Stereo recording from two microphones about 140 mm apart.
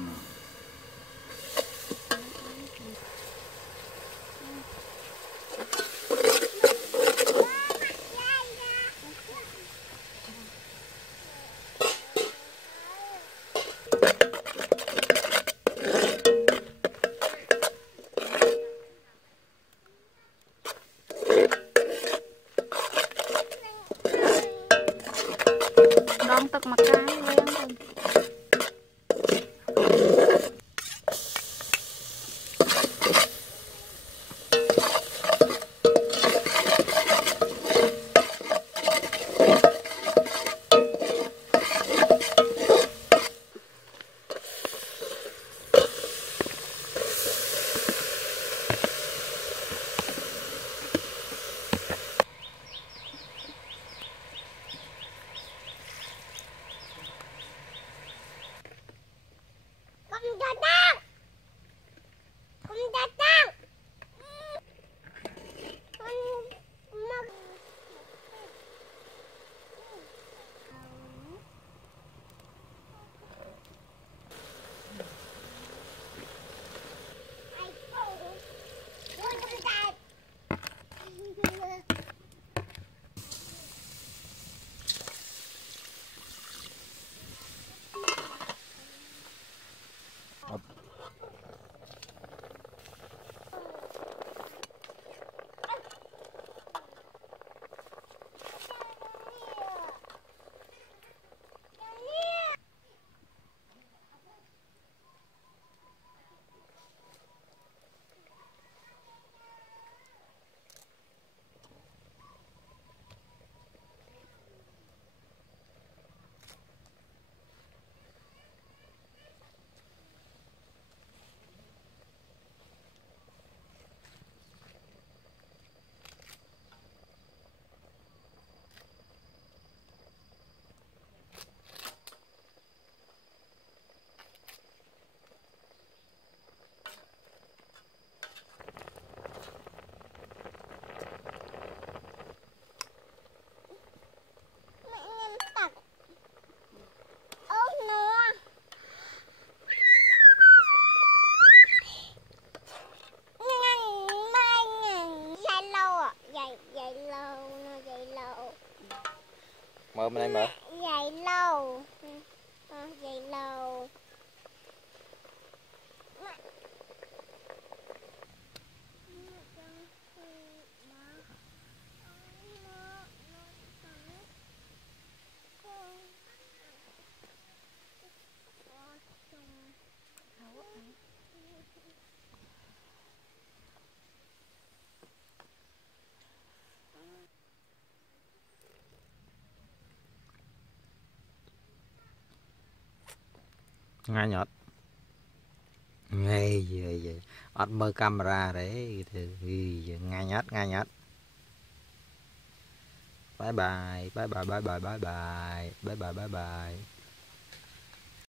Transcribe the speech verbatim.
ទឹកមកកាយវិញmở bên đây mở dày lâu à, dày lâu ngay nhọt ngay gì vậy ọt mơ camera đấy thì ngay nhọt ngay nhọt bye bye bye bye bye bye bye bye bye bye bye bye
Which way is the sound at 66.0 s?
5° left (ahead or behind).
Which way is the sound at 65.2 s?
60° left (ahead or behind).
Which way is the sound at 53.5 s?
30° left (ahead or behind).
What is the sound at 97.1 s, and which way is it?
Rodents, 15° left (ahead or behind).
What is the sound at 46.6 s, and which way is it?
Sizzle, 15° left (ahead or behind).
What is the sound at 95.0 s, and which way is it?
Boat, 15° left (ahead or behind).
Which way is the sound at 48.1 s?
15° left (ahead or behind).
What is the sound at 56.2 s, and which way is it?
Bird, 20° left (ahead or behind).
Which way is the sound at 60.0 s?
Centre (ahead or behind).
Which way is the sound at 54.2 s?
20° left (ahead or behind).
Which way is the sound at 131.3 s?
10° right (ahead or behind).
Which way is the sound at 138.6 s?
5° left (ahead or behind).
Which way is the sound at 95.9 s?
5° left (ahead or behind).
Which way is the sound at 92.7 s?
5° right (ahead or behind).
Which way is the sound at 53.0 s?
15° left (ahead or behind).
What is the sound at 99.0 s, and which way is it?
Run, 15° left (ahead or behind).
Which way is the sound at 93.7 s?
10° left (ahead or behind).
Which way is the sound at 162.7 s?
Centre (ahead or behind).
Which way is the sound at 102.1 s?
50° left (ahead or behind).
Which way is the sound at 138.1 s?
25° left (ahead or behind).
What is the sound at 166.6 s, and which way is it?
Boiling, 20° left (ahead or behind).